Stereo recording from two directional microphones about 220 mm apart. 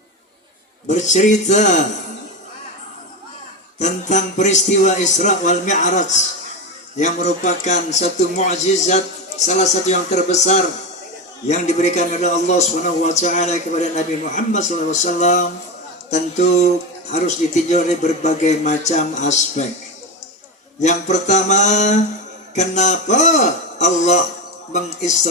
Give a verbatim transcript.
bercerita tentang peristiwa Isra wal Mi'raj yang merupakan satu mukjizat, salah satu yang terbesar yang diberikan oleh Allah Subhanahu wa taala kepada Nabi Muhammad sallallahu alaihi wasallam. Tentu harus ditinjau dari berbagai macam aspek. Yang pertama, kenapa Allah mengisra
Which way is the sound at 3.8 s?
35° left (ahead or behind).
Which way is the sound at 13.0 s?
30° left (ahead or behind).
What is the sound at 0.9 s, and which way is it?
Speech, 35° left (ahead or behind).